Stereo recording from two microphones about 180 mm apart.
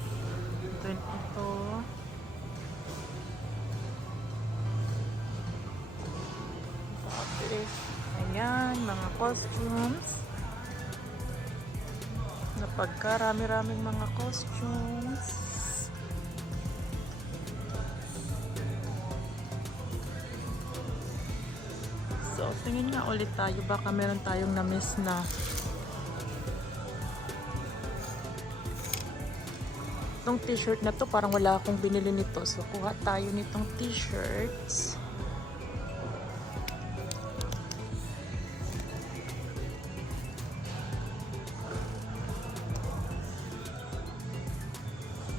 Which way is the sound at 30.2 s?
25° left (ahead or behind).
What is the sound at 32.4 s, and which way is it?
Speech, centre (ahead or behind).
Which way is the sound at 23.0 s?
30° left (ahead or behind).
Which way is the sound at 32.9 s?
20° left (ahead or behind).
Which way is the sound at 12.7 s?
15° left (ahead or behind).